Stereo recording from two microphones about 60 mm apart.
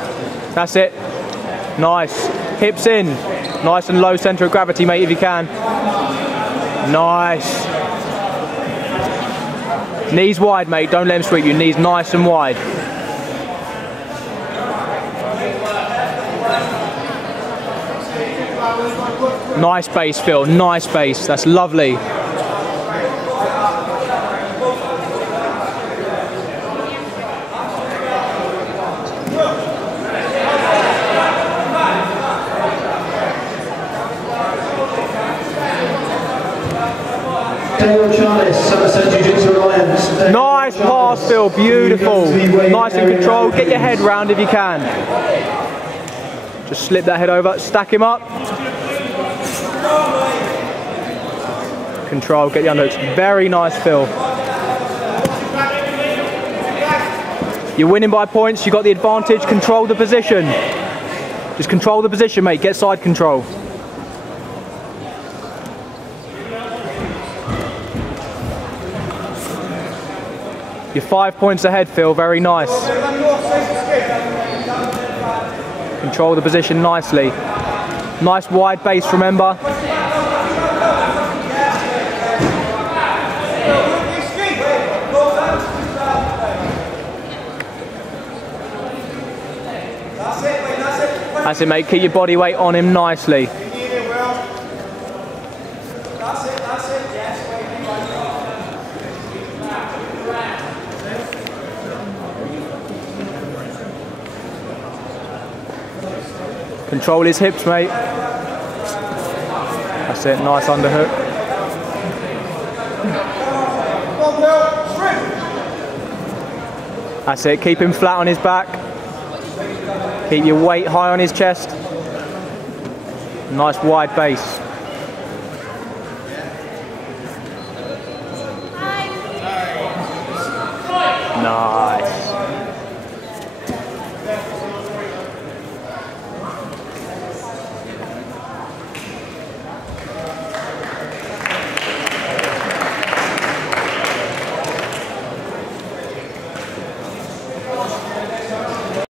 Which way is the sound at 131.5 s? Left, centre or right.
Centre.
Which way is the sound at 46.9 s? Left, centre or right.
Left.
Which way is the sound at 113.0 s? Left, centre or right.
Centre.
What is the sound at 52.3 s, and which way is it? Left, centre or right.
Speech, left.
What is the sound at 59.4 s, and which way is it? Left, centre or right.
A man's voice, centre.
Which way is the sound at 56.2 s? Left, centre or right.
Centre.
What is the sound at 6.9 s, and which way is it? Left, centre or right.
Speech, left.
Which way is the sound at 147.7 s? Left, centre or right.
Centre.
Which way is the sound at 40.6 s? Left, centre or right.
Centre.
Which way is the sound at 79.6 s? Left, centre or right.
Centre.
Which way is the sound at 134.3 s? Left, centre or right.
Centre.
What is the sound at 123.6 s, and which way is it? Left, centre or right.
A man's voice, left.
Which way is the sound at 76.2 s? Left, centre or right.
Left.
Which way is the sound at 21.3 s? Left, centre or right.
Centre.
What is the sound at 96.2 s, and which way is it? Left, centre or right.
Basketball bounce, centre.